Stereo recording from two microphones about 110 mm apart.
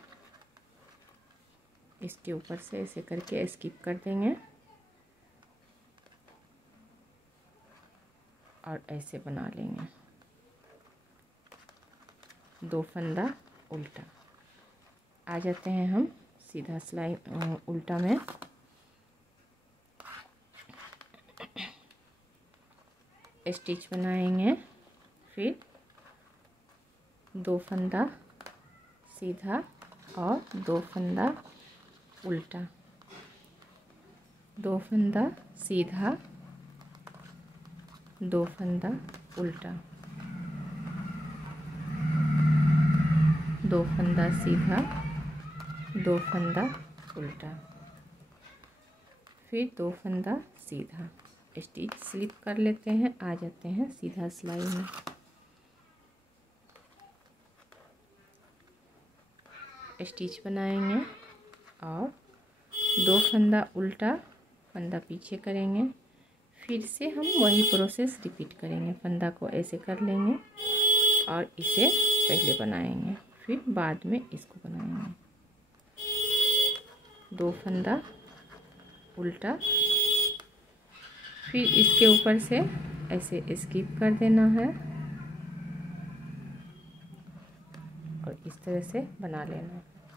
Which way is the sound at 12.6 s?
15° right (ahead or behind).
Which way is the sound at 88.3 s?
10° right (ahead or behind).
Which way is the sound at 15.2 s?
15° right (ahead or behind).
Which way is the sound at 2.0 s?
20° right (ahead or behind).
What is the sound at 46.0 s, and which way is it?
Speech, 20° right (ahead or behind).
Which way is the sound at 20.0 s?
10° right (ahead or behind).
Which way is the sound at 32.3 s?
15° right (ahead or behind).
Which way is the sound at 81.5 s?
15° right (ahead or behind).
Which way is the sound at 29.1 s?
15° right (ahead or behind).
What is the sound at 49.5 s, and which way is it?
Speech, 20° right (ahead or behind).